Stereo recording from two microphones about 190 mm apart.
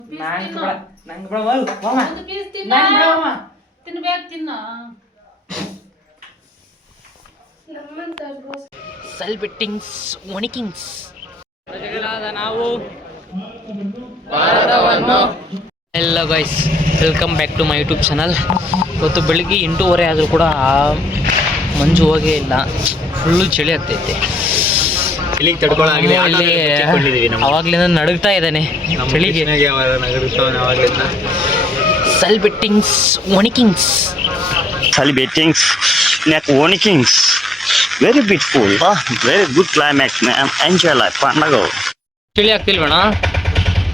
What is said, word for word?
ಸೆಲ್ಬೆಟ್ಟಿಂಗ್ಸ್ ಒಣಿಕಿಂಗ್ಸ್ ನಾವು ಎಲ್ಲ guys welcome back to my YouTube channel. ಇವತ್ತು ಬೆಳಿಗ್ಗೆ ಎಂಟೂವರೆ ಆದರೂ ಕೂಡ ಮಂಜು ಹೋಗೇ ಇಲ್ಲ, ಫುಲ್ಲು ಚಳಿ ಆಗ್ತೈತೆ. ಚಳಿಗೆ ತಡ್ಕೊಳ್ಳೋಂಗಿಲ್ಲ, ಅವಾಗಲಿಂದ ನಡುಗ್ತಾ ಇದ್ದಾನೆ ಚಳಿಗೆ. ಸೆಲ್ಬೆಟ್ಟಿಂಗ್ಸ್ ಒಣಿಕಿಂಗ್ಸ್ ಸೆಲ್ಬೆಟ್ಟಿಂಗ್ಸ್ ಒಣಿಕಿಂಗ್ಸ್ very beautiful, very good climax ma'am, enjoy life. ಚಳಿ ಆಗ್ತಿಲ್ವಣ?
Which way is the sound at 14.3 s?
35° right (ahead or behind).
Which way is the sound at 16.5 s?
30° right (ahead or behind).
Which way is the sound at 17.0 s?
5° right (ahead or behind).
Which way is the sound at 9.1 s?
Centre (ahead or behind).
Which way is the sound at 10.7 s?
30° right (ahead or behind).